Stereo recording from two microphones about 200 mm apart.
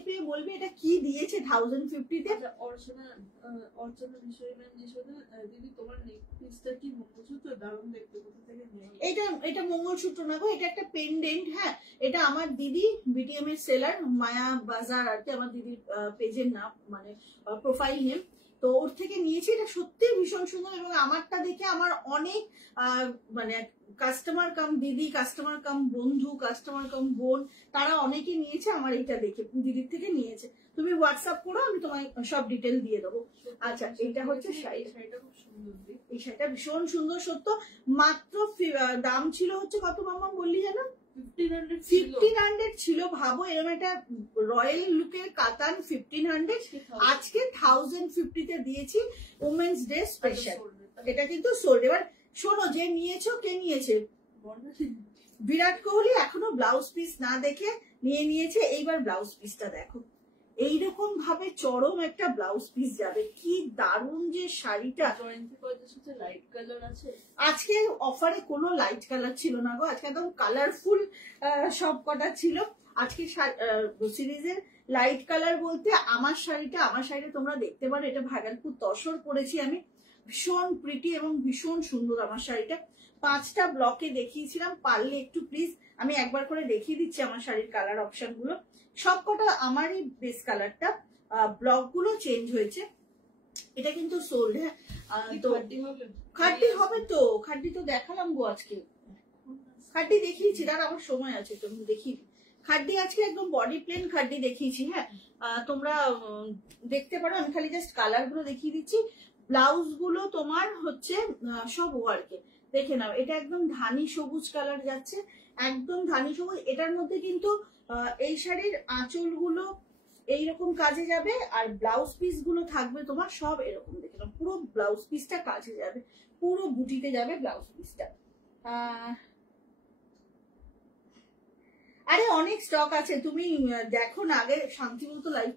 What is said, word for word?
পেয়ে বলবি এটা কি দিয়েছে থাউজেন্ড ফিফটিতে। অর্চনা অর্চনা মিশরি ম্যাম জিজ্ঞাসা দিদি তোমার নেকপিসটা কি মঙ্গলসূত্র? দারুণ দেখতে, কোথা থেকে নিয়ে? এটা এটা মঙ্গলসূত্র না গো, এটা একটা পেন্ডেন্ট। হ্যাঁ, এটা আমার দিদি বিটিএম এর সেলার মায়া বাজার আর কি আমার দিদির পেজের নাম, মানে প্রোফাইল নেম। তো ওর থেকে নিয়েছি, এটা সত্যি ভীষণ সুন্দর এবং আমারটা দেখে আমার অনেক মানে কাস্টমার কাম দিদি, কাস্টমার কাম বন্ধু, কাস্টমার কাম বোন, তারা অনেকে নিয়েছে আমার এইটা দেখে, দিদির থেকে নিয়েছে। তুমি হোয়াটসঅ্যাপ করো, আমি তোমায় সব ডিটেল দিয়ে দেবো। আচ্ছা, এইটা হচ্ছে শাড়ি, এই শাড়িটা ভীষণ সুন্দর সত্য। মাত্র দাম ছিল হচ্ছে কত মামা বললি জানো? ফিফটিন হান্ড্রেড ছিল। ভাবো এরকম একটা রয়্যাল লুকের কাতান ফিফটিন হান্ড্রেড আজকে থাউজেন্ড ফিফটিতে দিয়েছি, ওমেন্স ডে স্পেশাল। এটা কিন্তু সোল্ড। এবার শোনো, যে নিয়েছো কে নিয়েছে? বিরাট কোহলি এখনো ব্লাউজ পিস না দেখে নিয়ে নিয়েছে। এইবার ব্লাউজ পিসটা দেখো, এইরকম ভাবে চরম একটা ব্লাউজ পিস যাবে, কি দারুণ যে শাড়িটা। লাইট কালার আছে, আজকে অফারে কোনো লাইট কালার ছিল না গো, আজকে একদম কালারফুল সব কটা ছিল। আজকে সিরিজের লাইট কালার বলতে আমার শাড়িটা, আমার শাড়িটা তোমরা দেখতে পারো, এটা ভাগলপুর তসর করেছি আমি, ভীষণ প্রিটি এবং ভীষণ সুন্দর আমার শাড়িটা। পাঁচটা ব্লকে দেখিয়েছিলাম, পারলে একটু প্লিজ আমি একবার করে দেখিয়ে দিচ্ছি আমার শাড়ির কালার অপশন গুলো। সবকটা আমারই বেস কালারটা, ব্লক গুলো চেঞ্জ হয়েছে। এটা কিন্তু সোল্ড। হ্যাঁ, তো খাটি হবে তো, খাটি তো দেখালাম গো আজকে, খাটি দেখিয়েছি, তার আমার সময় আছে তো দেখি। খাড্ডি আজকে একদম বডি প্লেন খাড্ডি দেখিয়েছি। হ্যাঁ, তোমরা দেখতে পারো, আমি খালি জাস্ট কালার গুলো দেখিয়ে দিচ্ছি। ব্লাউজ গুলো তোমার হচ্ছে সব ওয়ার্কে, দেখে নাও। এটা একদম ধানি সবুজ কালার যাচ্ছে, একদম ধানি সবুজ। এটার মধ্যে কিন্তু এই শাড়ির আঁচল গুলো এইরকম কাজে যাবে, আর ব্লাউজ পিস গুলো থাকবে তোমার সব এরকম, দেখে নাও। পুরো ব্লাউজ পিসটা কাজে যাবে, পুরো বুটিতে যাবে ব্লাউজ পিসটা। আহ আরে অনেক স্টক আছে, তুমি দেখো না আগে শান্তিমতো লাইভ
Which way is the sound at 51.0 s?
15° left (ahead or behind).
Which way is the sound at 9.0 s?
15° left (ahead or behind).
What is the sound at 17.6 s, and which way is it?
Speech, 15° left (ahead or behind).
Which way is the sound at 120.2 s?
15° left (ahead or behind).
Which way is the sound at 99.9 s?
10° left (ahead or behind).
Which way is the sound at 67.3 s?
10° left (ahead or behind).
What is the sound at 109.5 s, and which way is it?
A woman's voice, 10° left (ahead or behind).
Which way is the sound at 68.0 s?
15° left (ahead or behind).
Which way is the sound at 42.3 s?
15° left (ahead or behind).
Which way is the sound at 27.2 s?
15° left (ahead or behind).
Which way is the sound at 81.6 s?
15° left (ahead or behind).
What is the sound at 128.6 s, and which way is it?
A woman's voice, 15° left (ahead or behind).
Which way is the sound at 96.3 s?
15° left (ahead or behind).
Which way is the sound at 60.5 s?
15° left (ahead or behind).